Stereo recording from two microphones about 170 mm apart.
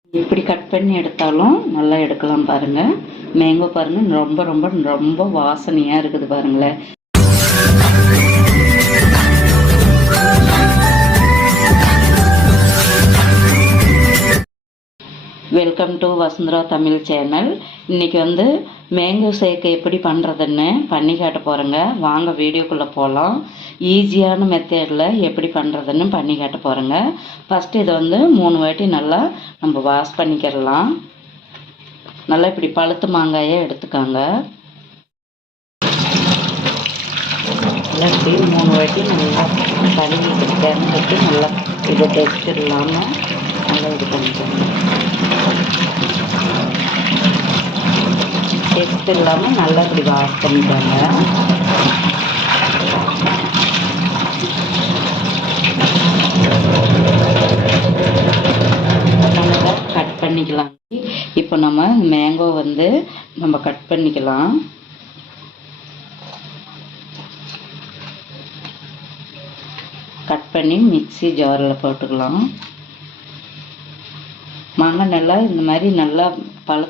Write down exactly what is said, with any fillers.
இப்படி கட் பண்ணி எடுத்தாலும் நல்லா எடுக்கலாம் பாருங்கள். மேங்கோ பாருங்கள் ரொம்ப ரொம்ப ரொம்ப வாசனையாக இருக்குது பாருங்களேன். Welcome to Vasundhara Tamil channel. இன்றைக்கி வந்து மேங்கோ ஷேக் எப்படி பண்ணுறதுன்னு பண்ணி காட்ட போகிறேங்க. வாங்க வீடியோக்குள்ளே போகலாம். ஈஸியான மெத்தடில் எப்படி பண்ணுறதுன்னு பண்ணி காட்ட போகிறேங்க. ஃபஸ்ட்டு இதை வந்து மூணு வாட்டி நல்லா நம்ம வாஷ் பண்ணிக்கிறலாம். நல்லா இப்படி பழுத்து மாங்காயை எடுத்துக்காங்க. நல்லா இப்படி மூணு வாட்டி நல்லா கழுவிட்டு திறந்துட்டு நல்லா இதை டெஸ்ட் இல்லாமல் நல்லா இது பண்ணிக்கோங்க. டெஸ்ட் இல்லாமல் நல்லா இப்படி வாஷ் பண்ணிட்டாங்க. நம்ம கட் பண்ணிக்கலாம். இப்போ நம்ம மேங்கோ வந்து நம்ம கட் பண்ணிக்கலாம். கட் பண்ணி மிக்ஸி ஜாரில் போட்டுக்கலாம். மாங்காய் நல்லா இந்த மாதிரி நல்லா பழ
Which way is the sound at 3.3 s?
40° left (ahead or behind).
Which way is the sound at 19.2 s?
25° left (ahead or behind).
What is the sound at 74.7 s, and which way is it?
Speech, 45° left (ahead or behind).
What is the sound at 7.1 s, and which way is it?
Music, centre (ahead or behind).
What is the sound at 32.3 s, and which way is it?
Speech, 30° left (ahead or behind).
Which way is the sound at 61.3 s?
35° left (ahead or behind).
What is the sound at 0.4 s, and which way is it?
Speech, 35° left (ahead or behind).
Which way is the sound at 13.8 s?
Centre (ahead or behind).